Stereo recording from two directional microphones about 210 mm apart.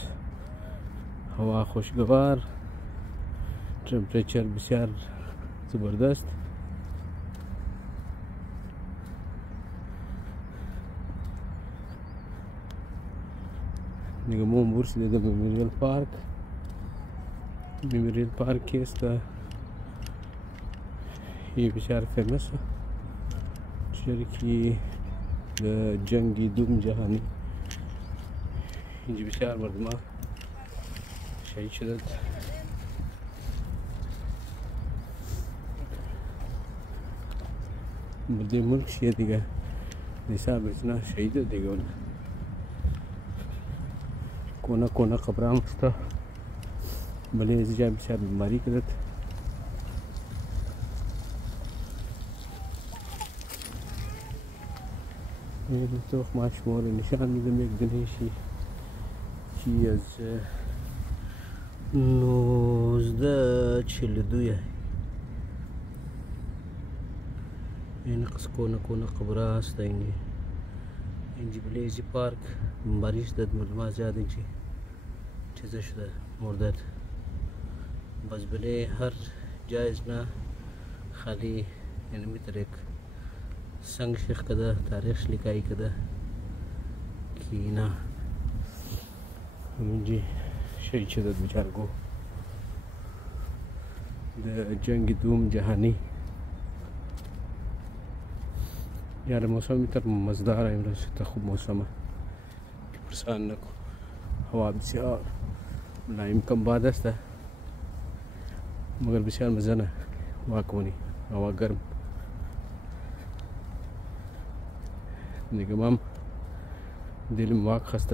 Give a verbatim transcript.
هوا خوشگوار، تمپریچر بسیار زبردست. دیگه ما برسیده به مموریال پارک. مموریال پارک است یه بسیار فیمس چیزی که جنگ دوم جهانی اینجا بسیار مردم شهید شدند. مردم ملک شیه دیگه نصاب اتنا شهید دیگه اون کونا کونا قبرام استا بله از جای بسیار بیماری کرد. این تو ما شمار نشان میدم یک دنیشی کی از نوزده چهل دویه این قص کونا کونا قبره است. اینی اینجی بلیزی پارک مباریش داد مردم زیاد اینجی چیزا شده مردد بس بله هر جایز نه خالی یعنی میتر یک سنگ شیخ کده تاریخ لیکایی کده کی نه اینجی شهید شده بیچارگو د جنگ دوم جهانی. یار موسم میتر مزدار امروز تا خوب موسمه که پرسان نکو. هوا بسیار ملایم کم باد است مگر بسیار مزه نه واکنی هوا گرم دیگه مام دلم واق خسته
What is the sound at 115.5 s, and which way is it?
A man's voice, 10° right (ahead or behind).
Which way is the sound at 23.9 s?
10° right (ahead or behind).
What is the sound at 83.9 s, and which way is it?
Speech, 5° right (ahead or behind).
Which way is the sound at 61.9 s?
10° right (ahead or behind).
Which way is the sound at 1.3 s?
10° right (ahead or behind).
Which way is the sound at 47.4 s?
15° right (ahead or behind).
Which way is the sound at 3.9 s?
10° right (ahead or behind).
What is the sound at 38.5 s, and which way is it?
Speech, 20° right (ahead or behind).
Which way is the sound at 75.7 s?
5° right (ahead or behind).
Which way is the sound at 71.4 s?
5° right (ahead or behind).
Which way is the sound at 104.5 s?
10° right (ahead or behind).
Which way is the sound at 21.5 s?
5° right (ahead or behind).